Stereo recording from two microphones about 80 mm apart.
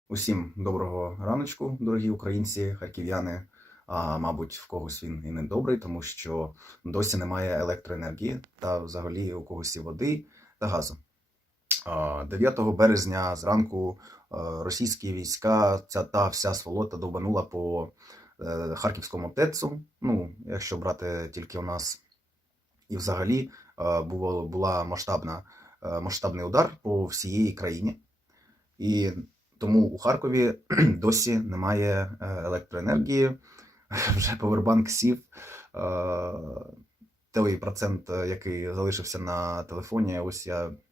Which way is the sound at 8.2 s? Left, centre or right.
Right.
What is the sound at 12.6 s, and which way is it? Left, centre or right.
Speech, right.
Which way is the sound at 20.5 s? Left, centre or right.
Right.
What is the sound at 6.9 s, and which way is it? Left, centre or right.
Speech, right.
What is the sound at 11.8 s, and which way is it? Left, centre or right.
Speech, right.